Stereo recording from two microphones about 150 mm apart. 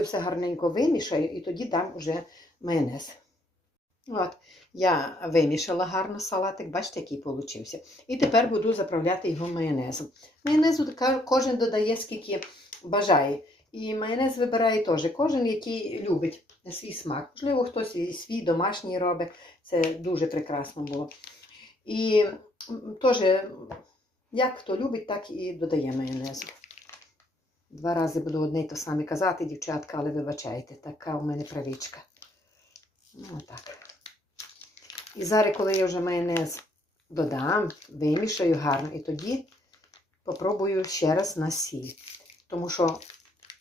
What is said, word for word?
Все гарненько вимішаю і тоді дам уже майонез. От, я вимішала гарно салатик, бачите, який получився. І тепер буду заправляти його майонезом. Майонезу кожен додає, скільки бажає. І майонез вибирає теж кожен, який любить свій смак. Можливо, хтось і свій домашній робить. Це дуже прекрасно було. І теж, як хто любить, так і додає майонезу. Два рази буду одне й то саме казати, дівчатка, але вибачайте, така у мене правичка. Отак. І зараз, коли я вже майонез додам, вимішаю гарно, і тоді попробую ще раз на сіль. Тому що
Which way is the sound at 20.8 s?
45° left (ahead or behind).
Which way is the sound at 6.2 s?
20° left (ahead or behind).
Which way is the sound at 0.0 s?
30° left (ahead or behind).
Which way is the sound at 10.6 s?
25° left (ahead or behind).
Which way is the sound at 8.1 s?
Centre (ahead or behind).